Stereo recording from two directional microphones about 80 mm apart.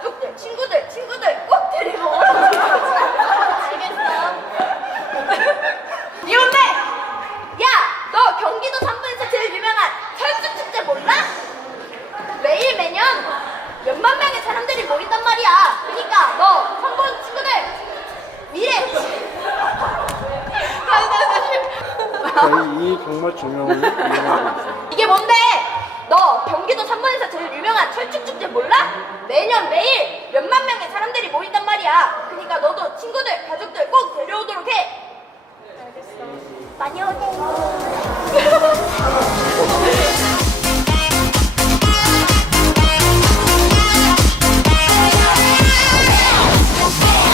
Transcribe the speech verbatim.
친구들, 친구들, 친구들 꼭 데리고 오라고. 알겠어. 이혼네! 야! 너 경기도 삼분에서 제일 유명한 철수축제 몰라? 매일 매년 몇만 명의 사람들이 모인단 말이야. 그니까 너 성공 친구들 미래 저희 이 정말 중요한 이야기하고 있어요. 이게 뭔데? 너 경기도 삼분에서 제일 유명한 철쭉축제 몰라? 매년 매일 몇만 명의 사람들이 모인단 말이야. 그니까 너도 친구들, 가족들 꼭 데려오도록 해. 알겠어. 많이 오세요.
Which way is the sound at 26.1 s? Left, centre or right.
Centre.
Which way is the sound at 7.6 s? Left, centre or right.
Centre.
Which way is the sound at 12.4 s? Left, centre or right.
Centre.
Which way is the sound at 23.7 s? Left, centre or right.
Centre.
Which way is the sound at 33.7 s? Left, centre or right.
Centre.